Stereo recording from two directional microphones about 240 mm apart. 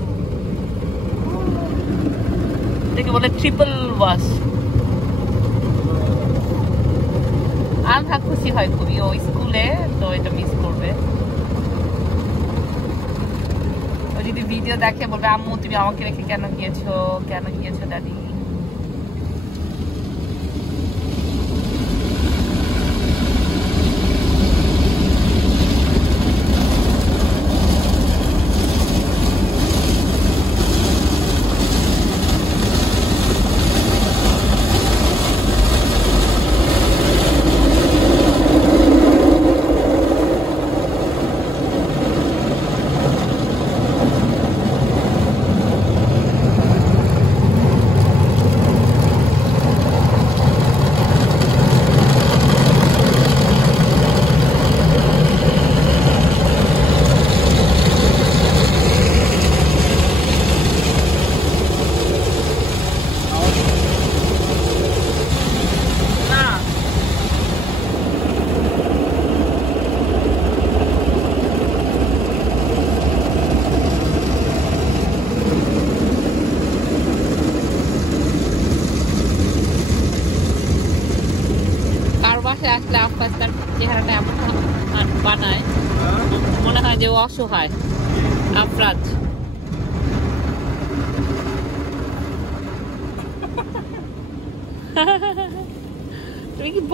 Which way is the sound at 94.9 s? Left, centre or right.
Right.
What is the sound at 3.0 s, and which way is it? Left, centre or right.
Speech, centre.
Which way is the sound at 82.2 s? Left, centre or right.
Centre.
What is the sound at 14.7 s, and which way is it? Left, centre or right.
Speech, centre.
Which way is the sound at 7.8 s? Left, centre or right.
Centre.